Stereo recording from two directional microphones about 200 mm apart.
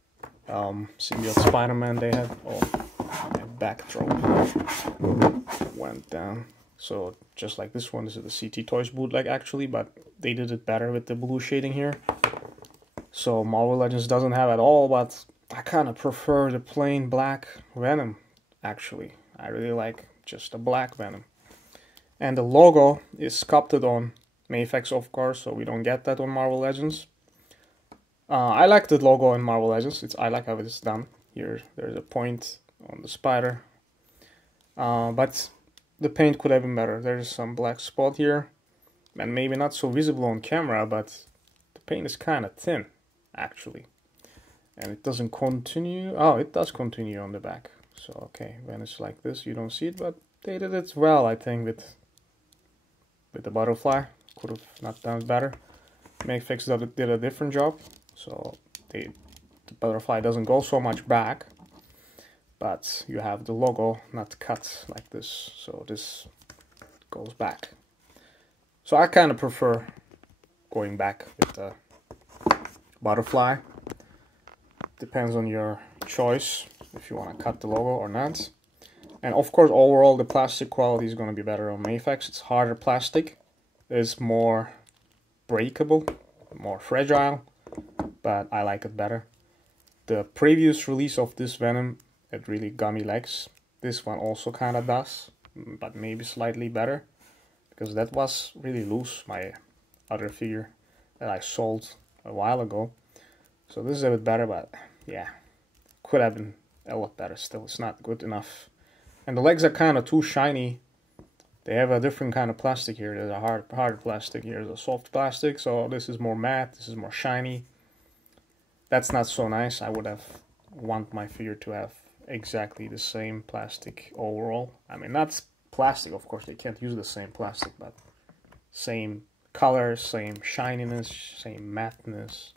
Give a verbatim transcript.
um, Symbiote Spider-Man they had. Oh, my backdrop went down. So just like this one, this is the C T Toys bootleg actually, but they did it better with the blue shading here. So Marvel Legends doesn't have at all, but I kind of prefer the plain black Venom, actually. I really like just the black Venom. And the logo is sculpted on Mafex, of course, so we don't get that on Marvel Legends. Uh, I like the logo in Marvel Legends. It's I like how it's done. Here, there's a point on the spider. Uh, but the paint could have been better. There's some black spot here. And maybe not so visible on camera, but the paint is kind of thin, actually. And it doesn't continue. Oh, it does continue on the back. So, okay, when it's like this, you don't see it, but they did it well, I think, with, with the butterfly. Could have not done it better. Mafex did a different job. So, they, the butterfly doesn't go so much back. But you have the logo not cut like this. So, this goes back. So, I kind of prefer going back with the butterfly. Depends on your choice if you want to cut the logo or not. And of course, overall the plastic quality is going to be better on Mafex. It's harder plastic, it's more breakable, more fragile, but I like it better. The previous release of this Venom, it really gummy legs. This one also kind of does, but maybe slightly better, because that was really loose, my other figure that I sold a while ago. So this is a bit better, but yeah, could have been a lot better still. It's not good enough. And the legs are kind of too shiny. They have a different kind of plastic here. There's a hard, hard plastic here. There's a soft plastic. So this is more matte. This is more shiny. That's not so nice. I would have want my figure to have exactly the same plastic overall. I mean, that's plastic. Of course, they can't use the same plastic, but same color, same shininess, same matteness.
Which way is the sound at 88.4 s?
5° right (ahead or behind).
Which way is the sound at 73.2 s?
20° right (ahead or behind).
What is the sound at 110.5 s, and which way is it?
Speech, 5° right (ahead or behind).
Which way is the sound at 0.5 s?
Centre (ahead or behind).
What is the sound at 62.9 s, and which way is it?
Speech, 5° right (ahead or behind).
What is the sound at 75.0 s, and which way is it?
Speech, 15° right (ahead or behind).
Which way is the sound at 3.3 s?
5° right (ahead or behind).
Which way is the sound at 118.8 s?
Centre (ahead or behind).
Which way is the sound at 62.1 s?
5° right (ahead or behind).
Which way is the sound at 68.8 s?
5° right (ahead or behind).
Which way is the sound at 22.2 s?
5° right (ahead or behind).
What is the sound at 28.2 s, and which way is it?
Speech, 5° right (ahead or behind).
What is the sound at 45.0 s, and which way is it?
Speech, 5° right (ahead or behind).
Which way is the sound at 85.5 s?
5° right (ahead or behind).